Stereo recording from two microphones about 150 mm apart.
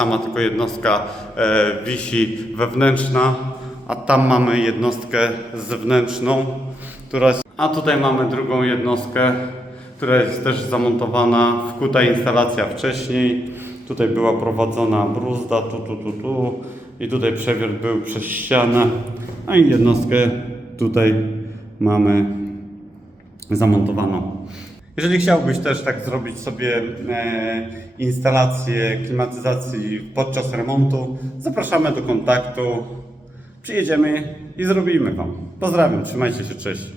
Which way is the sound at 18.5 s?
10° right (ahead or behind).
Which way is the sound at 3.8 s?
10° right (ahead or behind).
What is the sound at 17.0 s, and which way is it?
A man's voice, 10° right (ahead or behind).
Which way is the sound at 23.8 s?
10° right (ahead or behind).